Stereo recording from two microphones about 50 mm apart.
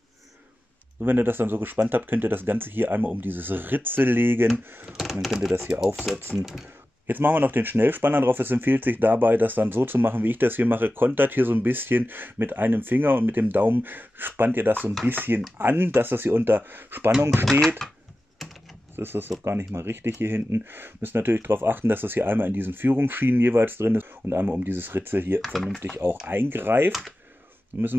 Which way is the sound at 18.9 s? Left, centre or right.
Right.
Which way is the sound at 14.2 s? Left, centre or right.
Right.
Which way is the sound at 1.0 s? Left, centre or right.
Right.